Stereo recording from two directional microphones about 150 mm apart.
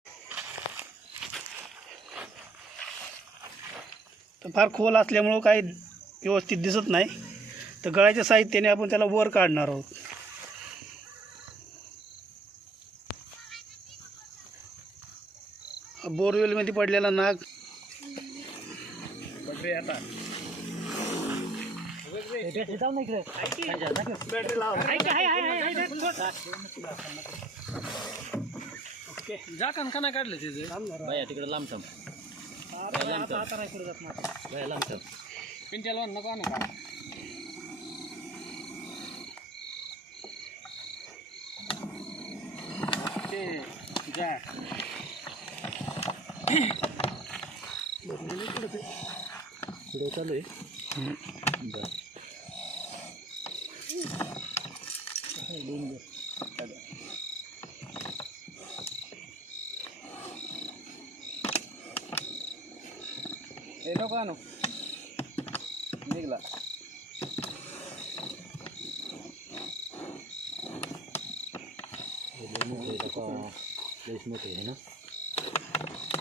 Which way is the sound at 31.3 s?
35° right (ahead or behind).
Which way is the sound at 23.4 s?
25° left (ahead or behind).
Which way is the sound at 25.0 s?
50° right (ahead or behind).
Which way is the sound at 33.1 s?
55° right (ahead or behind).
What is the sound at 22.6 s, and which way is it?
Speech, 55° right (ahead or behind).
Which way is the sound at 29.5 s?
45° left (ahead or behind).